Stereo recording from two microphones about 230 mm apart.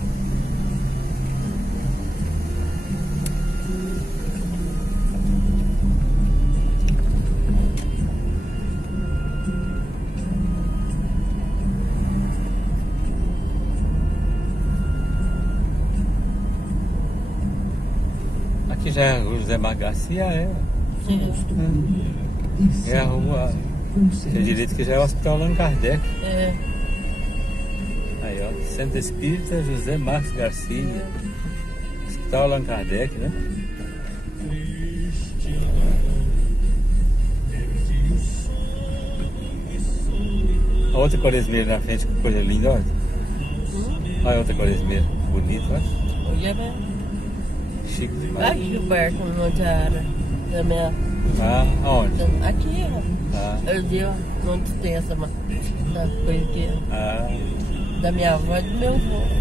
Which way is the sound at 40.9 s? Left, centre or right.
Centre.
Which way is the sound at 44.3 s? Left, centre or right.
Centre.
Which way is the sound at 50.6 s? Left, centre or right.
Right.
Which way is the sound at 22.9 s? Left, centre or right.
Centre.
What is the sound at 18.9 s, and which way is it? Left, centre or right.
Speech, centre.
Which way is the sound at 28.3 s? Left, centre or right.
Centre.